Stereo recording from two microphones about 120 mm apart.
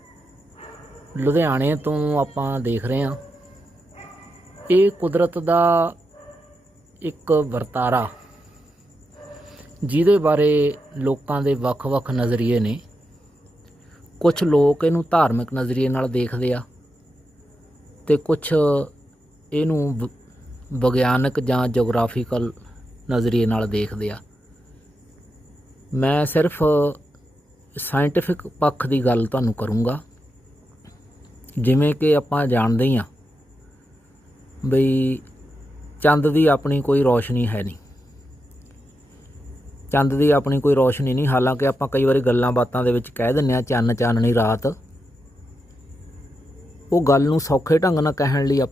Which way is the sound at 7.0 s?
15° right (ahead or behind).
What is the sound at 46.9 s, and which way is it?
Speech, 25° left (ahead or behind).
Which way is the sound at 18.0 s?
10° left (ahead or behind).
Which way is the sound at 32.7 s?
15° left (ahead or behind).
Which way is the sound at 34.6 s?
15° left (ahead or behind).